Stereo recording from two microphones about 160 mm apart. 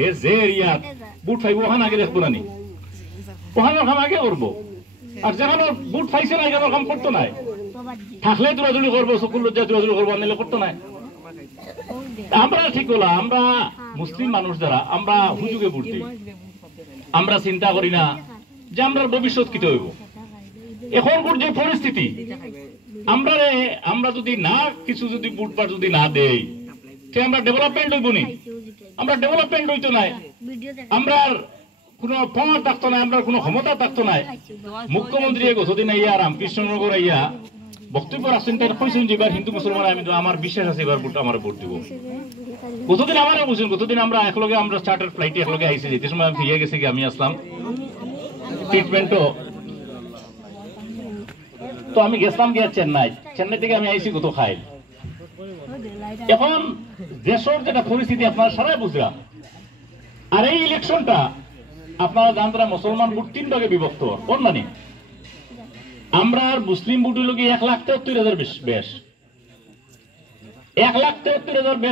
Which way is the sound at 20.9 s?
45° right (ahead or behind).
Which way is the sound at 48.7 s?
45° right (ahead or behind).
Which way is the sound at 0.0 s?
45° right (ahead or behind).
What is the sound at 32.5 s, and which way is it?
A man's voice, 50° right (ahead or behind).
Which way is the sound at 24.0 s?
40° right (ahead or behind).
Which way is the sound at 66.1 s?
40° right (ahead or behind).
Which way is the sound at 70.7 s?
40° right (ahead or behind).